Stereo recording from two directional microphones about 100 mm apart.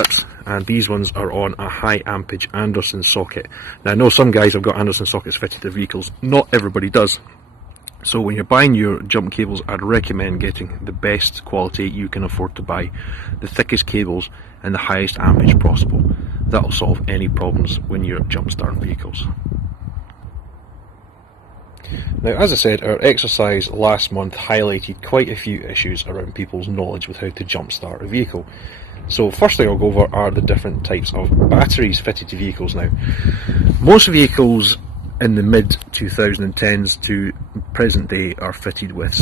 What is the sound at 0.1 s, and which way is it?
Speech, 25° left (ahead or behind).